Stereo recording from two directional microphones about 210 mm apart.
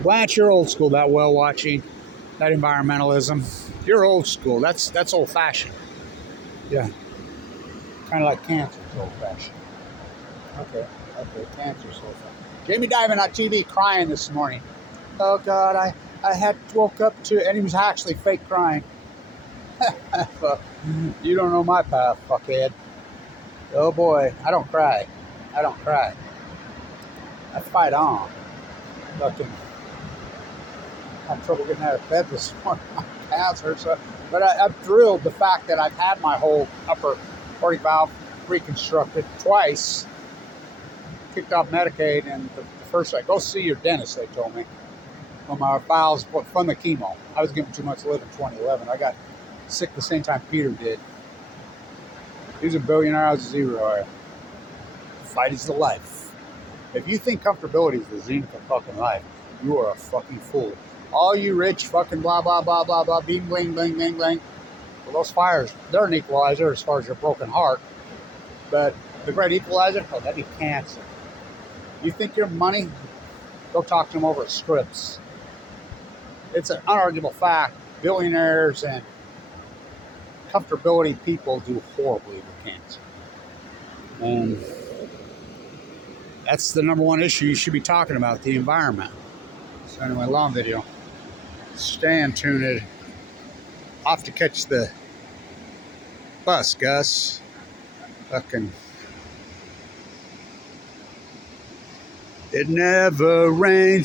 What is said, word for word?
Blanche, you're old school, that whale watching, that environmentalism. You're old school. That's that's old fashioned. Yeah. Kind of like cancer. Old fashioned. Okay. Okay. Cancer's old fashioned. Jamie Dimon on T V crying this morning. Oh God, I, I had woke up to, and he was actually fake crying. You don't know my path, fuckhead. Oh boy, I don't cry. I don't cry. I fight on. Fucking had trouble getting out of bed this morning. My calves hurt, so, but I, I've drilled the fact that I've had my whole upper aortic valve reconstructed twice. Kicked off Medicaid, and the, the first I go see your dentist, they told me. Well, my valves from the chemo. I was given two months to live in twenty eleven. I got sick the same time Peter did. He was a billionaire, I was a zero. Fight is the life. If you think comfortability is the zenith of fucking life, you are a fucking fool. All you rich fucking blah, blah, blah, blah, blah, bing, bling, bling, bling, bling. Well, those fires, they're an equalizer as far as your broken heart. But the great equalizer, oh, that'd be cancer. You think your money? Go talk to them over at Scripps. It's an unarguable fact. Billionaires and comfortability people do horribly with cancer. And that's the number one issue you should be talking about, the environment. So anyway, long video. Stay tuned. Off to catch the bus, Gus. Fucking. It never rains.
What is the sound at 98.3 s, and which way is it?
Speech, 10° right (ahead or behind).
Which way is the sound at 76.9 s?
15° right (ahead or behind).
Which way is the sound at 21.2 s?
15° right (ahead or behind).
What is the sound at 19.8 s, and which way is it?
Speech, 15° right (ahead or behind).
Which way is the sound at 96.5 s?
10° right (ahead or behind).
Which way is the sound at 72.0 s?
20° right (ahead or behind).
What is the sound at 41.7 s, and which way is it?
Speech, 15° right (ahead or behind).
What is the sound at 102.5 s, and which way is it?
Speech, 5° right (ahead or behind).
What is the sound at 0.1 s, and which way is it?
Speech, 40° right (ahead or behind).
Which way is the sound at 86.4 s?
60° right (ahead or behind).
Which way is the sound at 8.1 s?
30° right (ahead or behind).